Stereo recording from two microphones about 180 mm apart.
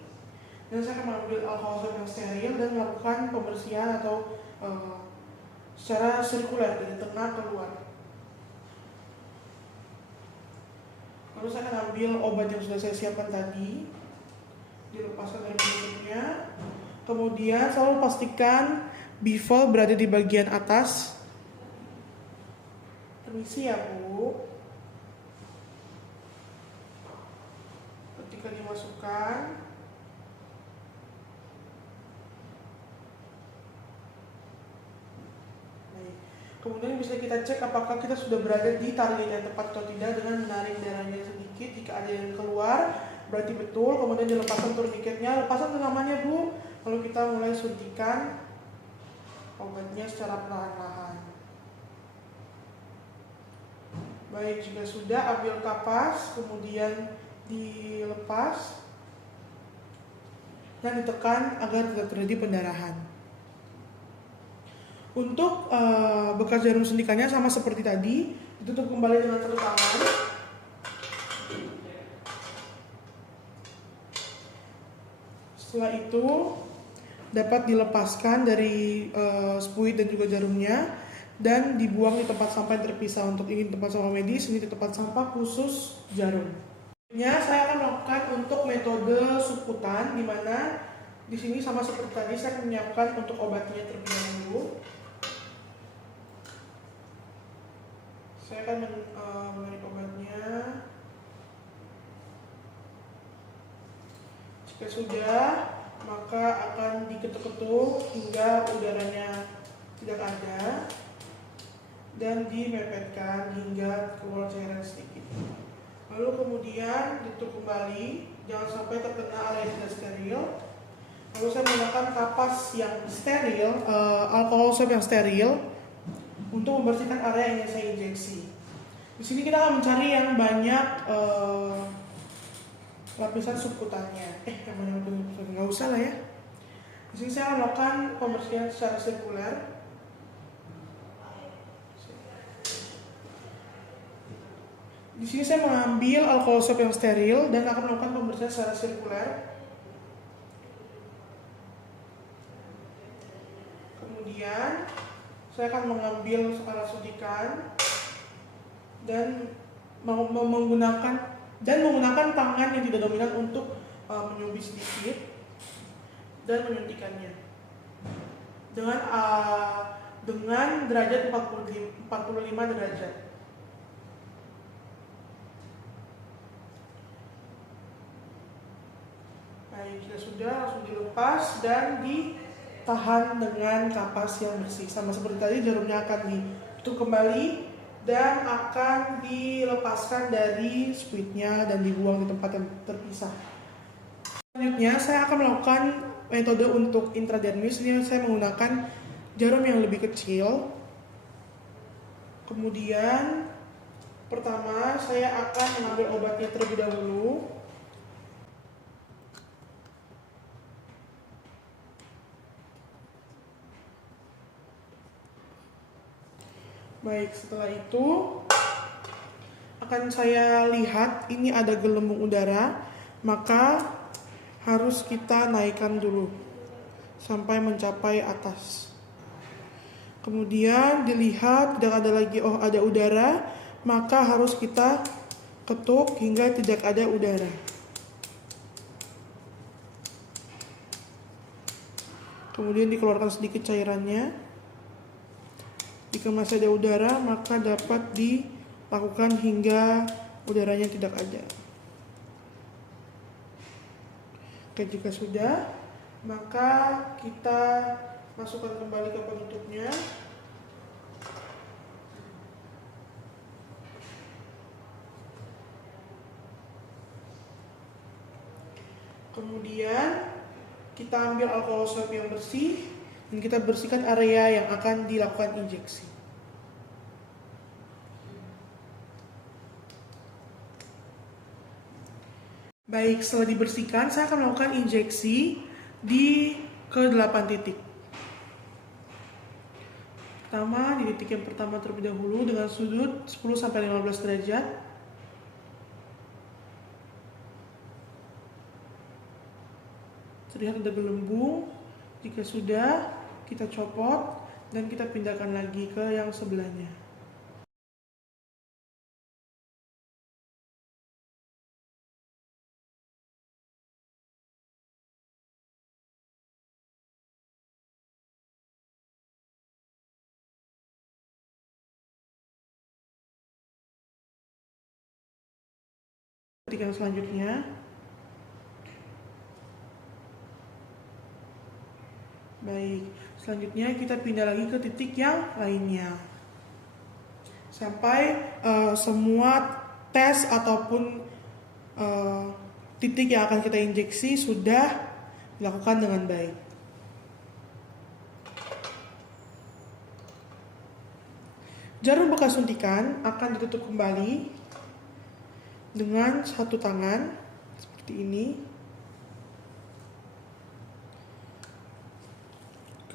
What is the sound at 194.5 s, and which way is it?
A woman's voice, 60° left (ahead or behind).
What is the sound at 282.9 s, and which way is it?
A woman's voice, 55° left (ahead or behind).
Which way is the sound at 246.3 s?
45° left (ahead or behind).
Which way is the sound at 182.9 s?
35° left (ahead or behind).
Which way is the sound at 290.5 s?
55° left (ahead or behind).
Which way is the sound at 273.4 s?
55° left (ahead or behind).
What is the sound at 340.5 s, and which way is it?
A woman's voice, 45° left (ahead or behind).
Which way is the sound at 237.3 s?
10° left (ahead or behind).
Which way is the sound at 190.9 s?
50° left (ahead or behind).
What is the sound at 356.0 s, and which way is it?
A woman's voice, 50° left (ahead or behind).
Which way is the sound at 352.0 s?
45° left (ahead or behind).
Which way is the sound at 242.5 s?
45° left (ahead or behind).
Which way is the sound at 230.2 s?
45° left (ahead or behind).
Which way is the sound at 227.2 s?
45° left (ahead or behind).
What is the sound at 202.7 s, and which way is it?
A woman's voice, 60° left (ahead or behind).